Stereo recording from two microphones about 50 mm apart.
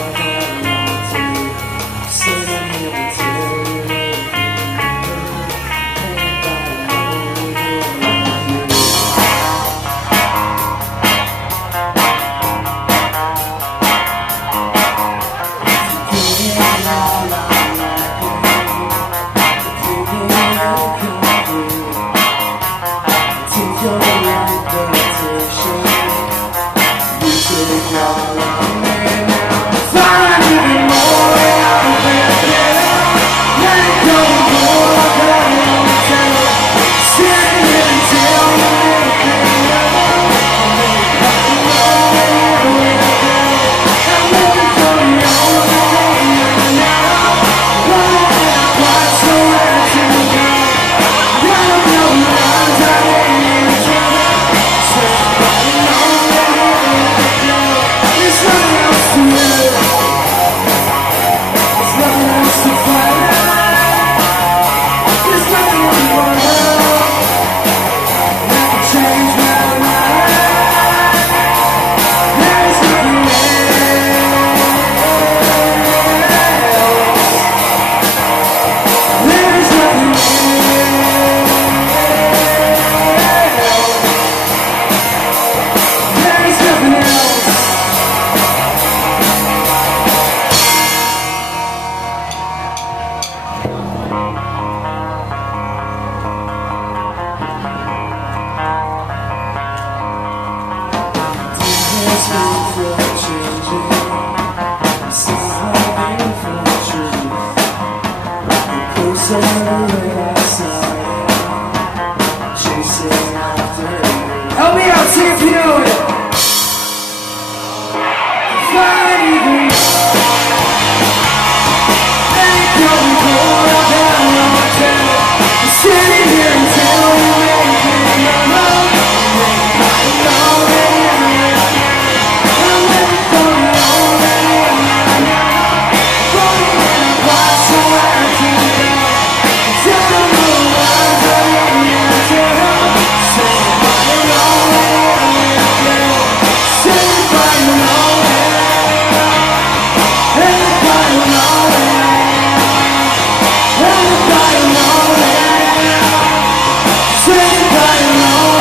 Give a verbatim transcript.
Help me out, see if you know it. Sitting here until you make me alone. I'm living for the only one I know. Going in a box somewhere to go. Until the moon runs out of me to help. Sitting by the lonely girl. Sitting by the lonely. Sitting by the lonely. Sitting by the lonely.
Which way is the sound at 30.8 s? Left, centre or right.
Centre.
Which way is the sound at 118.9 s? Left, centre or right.
Left.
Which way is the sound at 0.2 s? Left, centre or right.
Left.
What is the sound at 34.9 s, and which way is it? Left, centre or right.
Music, centre.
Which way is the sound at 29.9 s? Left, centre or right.
Left.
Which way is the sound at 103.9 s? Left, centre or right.
Left.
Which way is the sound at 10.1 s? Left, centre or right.
Centre.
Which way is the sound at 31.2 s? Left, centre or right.
Centre.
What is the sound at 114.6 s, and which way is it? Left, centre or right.
Music, left.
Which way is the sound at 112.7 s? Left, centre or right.
Left.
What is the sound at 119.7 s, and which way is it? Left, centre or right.
Music, centre.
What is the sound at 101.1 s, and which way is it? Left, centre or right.
Music, centre.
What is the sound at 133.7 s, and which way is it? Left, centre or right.
Music, centre.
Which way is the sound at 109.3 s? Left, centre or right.
Left.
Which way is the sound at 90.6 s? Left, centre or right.
Centre.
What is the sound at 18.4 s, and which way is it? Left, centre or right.
Music, left.